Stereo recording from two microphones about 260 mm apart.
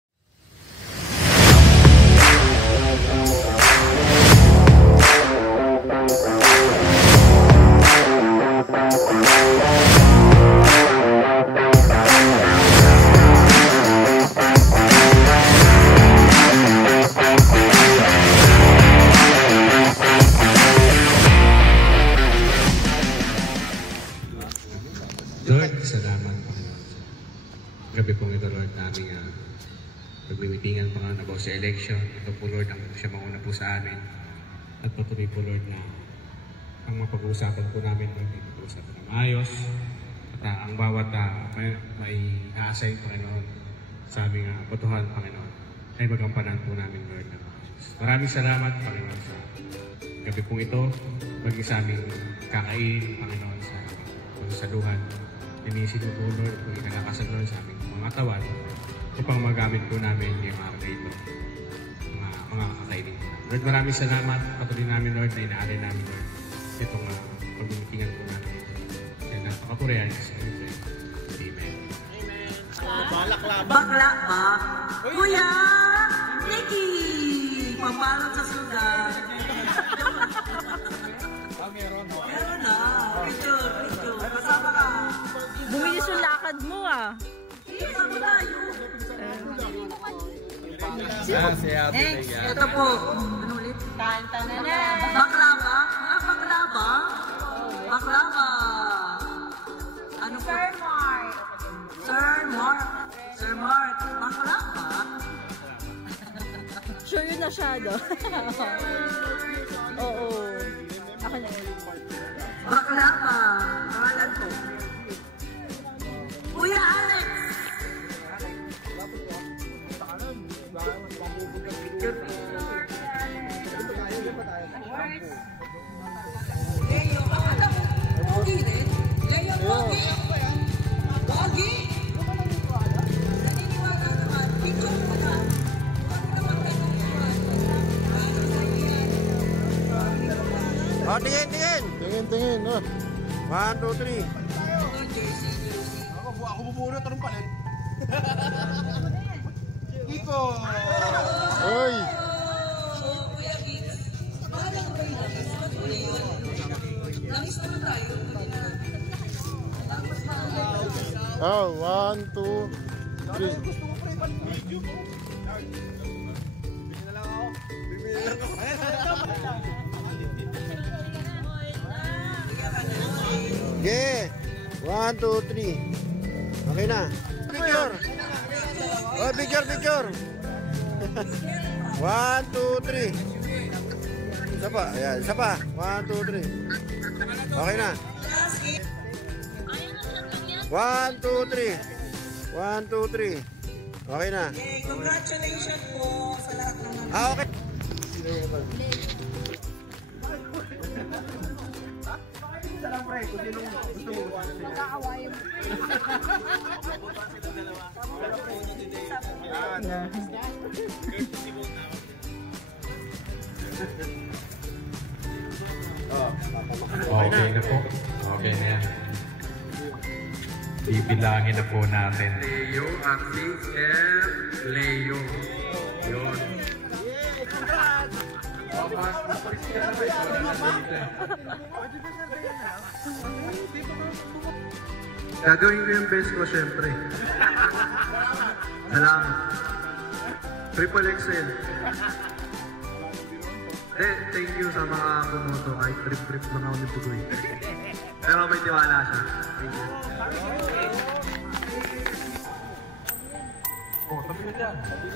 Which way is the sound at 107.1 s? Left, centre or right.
Left.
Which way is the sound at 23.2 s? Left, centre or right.
Centre.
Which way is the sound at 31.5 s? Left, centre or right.
Centre.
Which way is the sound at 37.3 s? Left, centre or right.
Left.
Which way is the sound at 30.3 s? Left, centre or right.
Centre.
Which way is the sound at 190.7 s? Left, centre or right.
Centre.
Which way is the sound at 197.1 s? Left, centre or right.
Centre.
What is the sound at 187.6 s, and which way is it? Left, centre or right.
Music, centre.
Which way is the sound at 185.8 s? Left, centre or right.
Centre.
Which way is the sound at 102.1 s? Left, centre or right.
Centre.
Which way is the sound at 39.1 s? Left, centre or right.
Left.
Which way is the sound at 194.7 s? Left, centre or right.
Centre.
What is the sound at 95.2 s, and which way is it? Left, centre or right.
Music, centre.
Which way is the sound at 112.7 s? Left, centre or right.
Centre.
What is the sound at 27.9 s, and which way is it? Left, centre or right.
A man's voice, right.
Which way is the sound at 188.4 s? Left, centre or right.
Centre.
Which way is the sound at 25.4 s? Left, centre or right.
Right.